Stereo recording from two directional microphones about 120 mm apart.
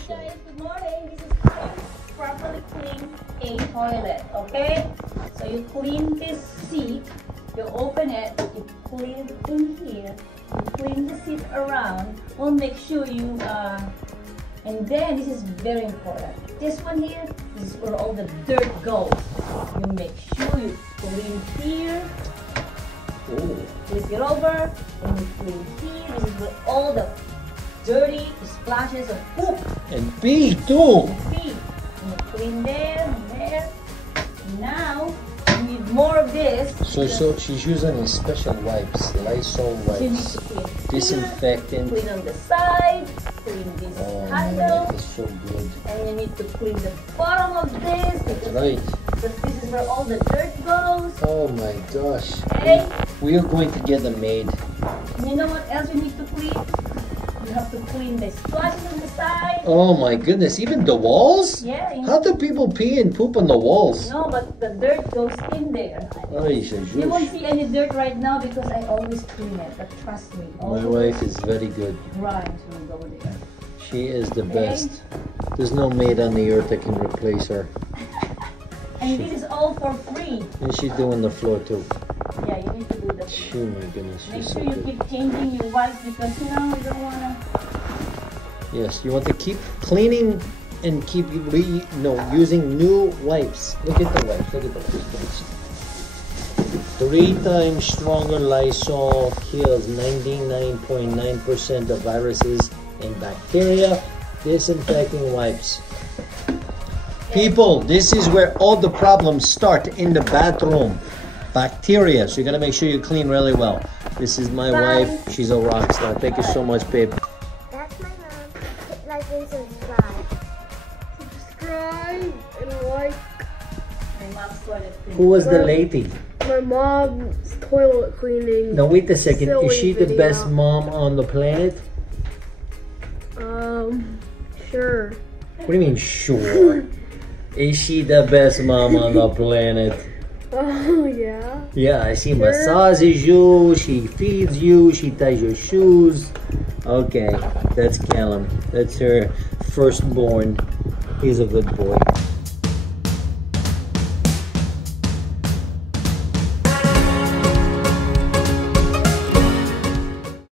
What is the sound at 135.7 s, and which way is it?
Speech, 10° right (ahead or behind).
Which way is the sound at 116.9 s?
20° right (ahead or behind).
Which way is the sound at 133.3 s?
5° left (ahead or behind).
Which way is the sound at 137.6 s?
15° right (ahead or behind).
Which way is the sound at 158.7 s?
Centre (ahead or behind).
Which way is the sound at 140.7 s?
10° left (ahead or behind).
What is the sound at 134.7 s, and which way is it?
Speech, 10° left (ahead or behind).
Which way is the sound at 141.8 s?
10° right (ahead or behind).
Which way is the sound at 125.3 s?
15° right (ahead or behind).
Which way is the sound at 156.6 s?
Centre (ahead or behind).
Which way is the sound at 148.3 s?
5° right (ahead or behind).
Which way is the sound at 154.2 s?
Centre (ahead or behind).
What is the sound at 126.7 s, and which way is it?
Speech, 15° left (ahead or behind).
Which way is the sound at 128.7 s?
15° right (ahead or behind).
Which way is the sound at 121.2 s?
Centre (ahead or behind).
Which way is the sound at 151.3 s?
25° right (ahead or behind).